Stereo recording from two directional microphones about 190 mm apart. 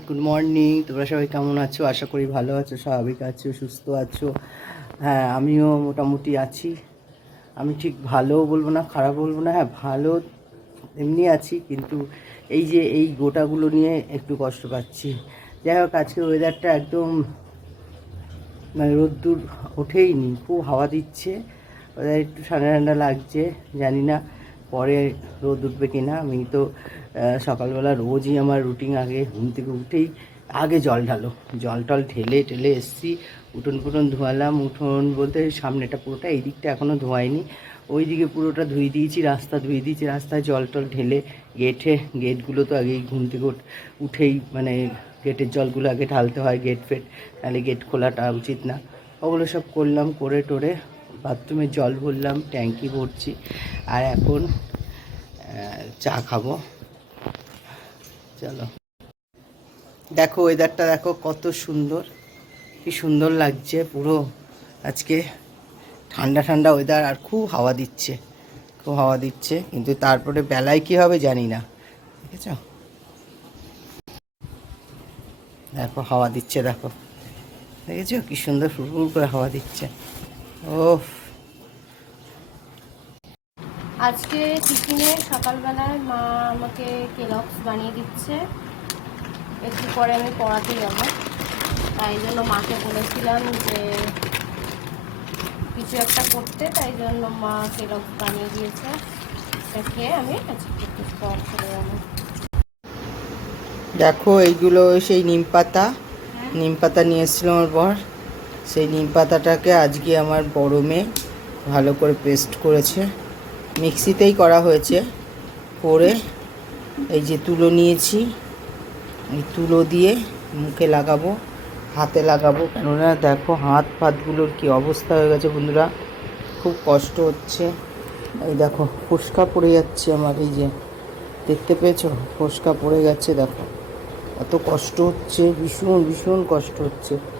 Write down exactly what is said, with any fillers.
Good morning, তোমরা সবাই কেমন আছো? আশা করি ভালো আছো, স্বাভাবিক আছো, সুস্থ আছো। হ্যাঁ, আমিও মোটামুটি আছি। আমি ঠিক ভালোও বলবো না, খারাপ বলবো না, হ্যাঁ ভালো এমনি আছি, কিন্তু এই যে এই গোটাগুলো নিয়ে একটু কষ্ট পাচ্ছি। যাই হোক, আজকে ওয়েদারটা একদম মানে রোদ্দুর ওঠেইনি, খুব হাওয়া দিচ্ছে, ওয়েদার একটু ঠান্ডা ঠান্ডা লাগছে। জানি না পরে রোদ উঠবে কিনা। আমি তো সকালবেলা রোজই আমার রুটিন, আগে ঘুম থেকে উঠেই আগে জল ঢালো, জল টল ঢেলে ঢেলে এসছি, উঠোন ফুটন ধোয়ালাম। উঠোন বলতে সামনেটা পুরোটা, এই দিকটা এখনও ধোয়াইনি, ওই দিকে পুরোটা ধুয়ে দিয়েছি, রাস্তা ধুয়ে দিয়েছি, রাস্তায় জল টল ঢেলে গেটে, গেটগুলো তো আগেই ঘুম থেকে উঠেই মানে গেটের জলগুলো আগে ঢালতে হয়, গেট ফেট, তাহলে গেট খোলাটা উচিত না। ওগুলো সব করলাম, করে টোরে বাথরুমে জল ভরলাম, ট্যাঙ্কি ভরছি, আর এখন চা খাবো। চলো দেখো ওয়েদারটা, দেখো কত সুন্দর, কি সুন্দর লাগছে পুরো। আজকে ঠান্ডা ঠান্ডা ওয়েদার, আর খুব হাওয়া দিচ্ছে, খুব হাওয়া দিচ্ছে, কিন্তু তারপরে বেলায় কী হবে জানি না। ঠিক আছে, দেখো হাওয়া দিচ্ছে, দেখো দেখেছো কি সুন্দর ফুরফুর করে হাওয়া দিচ্ছে। ও আজকে টিফিনে সকালবেলায় মা আমাকে কেলগস বানিয়ে দিচ্ছে, একটু পরে আমি পড়াতে যাব, তাই জন্য মাকে বলেছিলাম যে কিছু একটা করতে, তাই জন্য মা কেলগস বানিয়ে দিয়েছে। খেয়ে আমি একটু পর চলে যাবো। দেখো এইগুলো সেই নিম পাতা, নিম পাতা নিয়ে এসেছিল আমার বর, সেই নিম পাতাটাকে আজকে আমার বড় মেয়ে ভালো করে পেস্ট করেছে, মিক্সিতেই করা হয়েছে। করে এই যে তুলো নিয়েছি, এই তুলো দিয়ে মুখে লাগাবো, হাতে লাগাবো, কেননা দেখো হাত ফাতগুলোর কি অবস্থা হয়ে গেছে বন্ধুরা, খুব কষ্ট হচ্ছে। এই দেখো ফোসকা পড়ে যাচ্ছে আমার, এই যে দেখতে পেয়েছো ফোসকা পড়ে গেছে, দেখো এত কষ্ট হচ্ছে, ভীষণ ভীষণ কষ্ট হচ্ছে।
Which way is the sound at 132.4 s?
20° right (ahead or behind).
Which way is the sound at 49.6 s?
Centre (ahead or behind).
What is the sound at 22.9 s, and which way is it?
Speech, 5° left (ahead or behind).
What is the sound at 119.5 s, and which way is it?
Speech, centre (ahead or behind).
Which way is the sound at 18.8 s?
10° left (ahead or behind).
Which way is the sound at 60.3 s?
Centre (ahead or behind).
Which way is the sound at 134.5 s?
15° right (ahead or behind).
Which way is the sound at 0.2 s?
Centre (ahead or behind).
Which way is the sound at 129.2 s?
20° right (ahead or behind).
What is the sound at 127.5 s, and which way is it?
Speech, 15° right (ahead or behind).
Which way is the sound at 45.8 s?
5° left (ahead or behind).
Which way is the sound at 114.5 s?
Centre (ahead or behind).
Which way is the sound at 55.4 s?
Centre (ahead or behind).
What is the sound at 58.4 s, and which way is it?
Speech, centre (ahead or behind).